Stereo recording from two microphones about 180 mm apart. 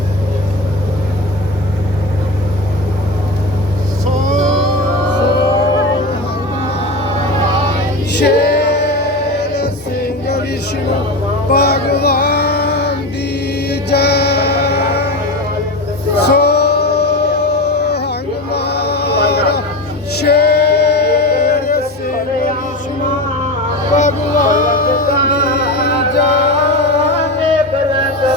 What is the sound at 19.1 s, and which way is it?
Music, 65° left (ahead or behind).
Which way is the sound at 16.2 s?
65° left (ahead or behind).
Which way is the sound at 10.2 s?
65° left (ahead or behind).